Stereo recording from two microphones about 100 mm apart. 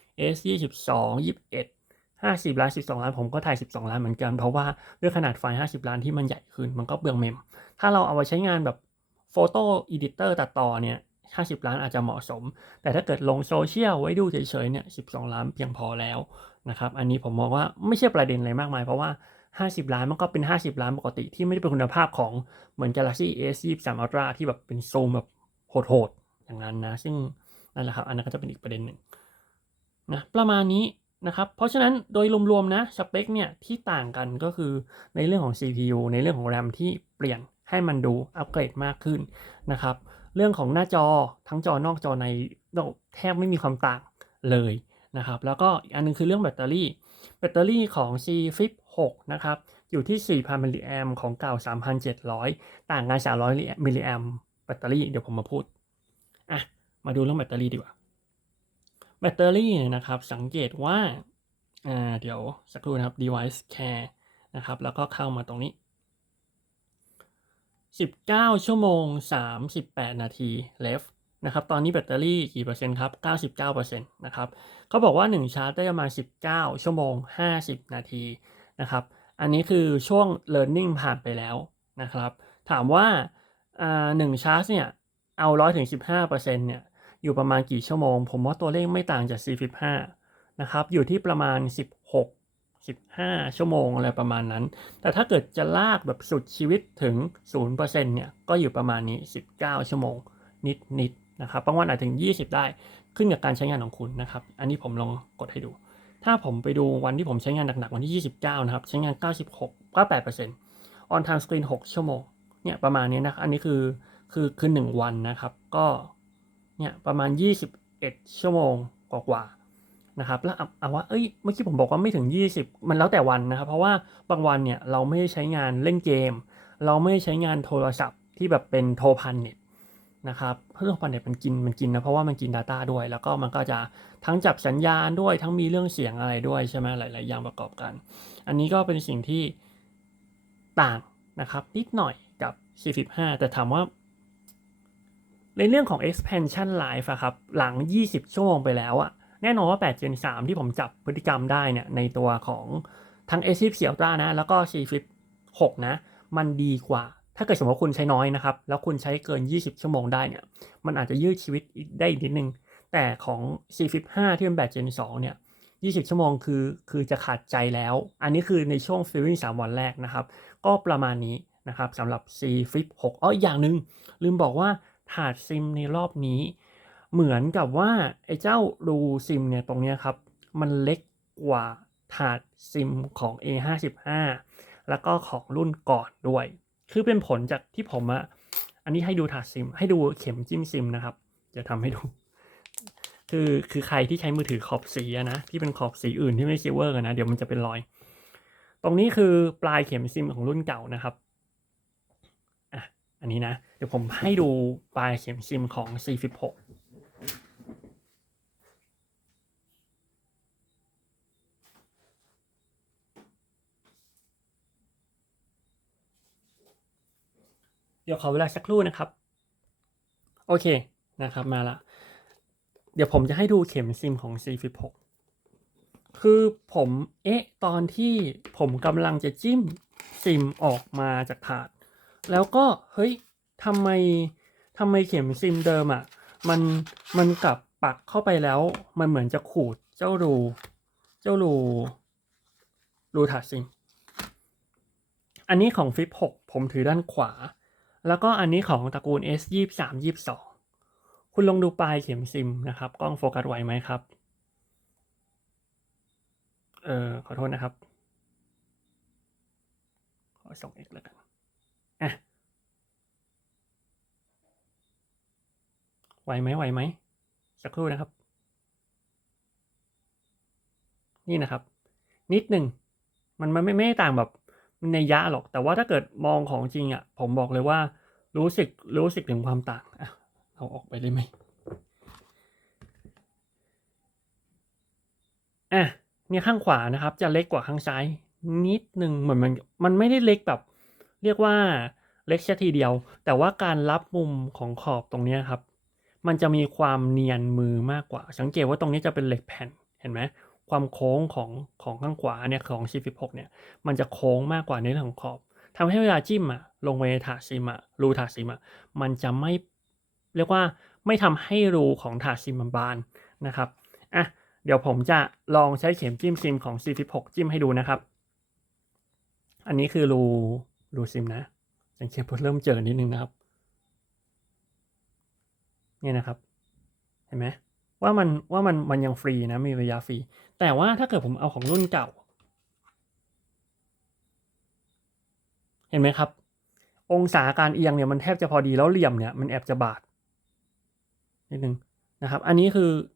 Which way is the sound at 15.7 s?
60° right (ahead or behind).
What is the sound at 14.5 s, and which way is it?
Speech, 50° right (ahead or behind).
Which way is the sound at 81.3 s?
50° right (ahead or behind).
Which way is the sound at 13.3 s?
15° right (ahead or behind).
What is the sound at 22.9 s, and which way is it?
Speech, 45° right (ahead or behind).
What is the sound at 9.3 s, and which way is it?
Speech, 50° right (ahead or behind).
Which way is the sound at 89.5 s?
20° right (ahead or behind).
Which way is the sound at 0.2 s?
85° right.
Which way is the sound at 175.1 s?
20° right (ahead or behind).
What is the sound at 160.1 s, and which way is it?
Speech, 35° right (ahead or behind).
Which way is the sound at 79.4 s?
50° right (ahead or behind).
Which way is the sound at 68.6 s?
75° right (ahead or behind).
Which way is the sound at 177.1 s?
25° right (ahead or behind).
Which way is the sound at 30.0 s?
60° right (ahead or behind).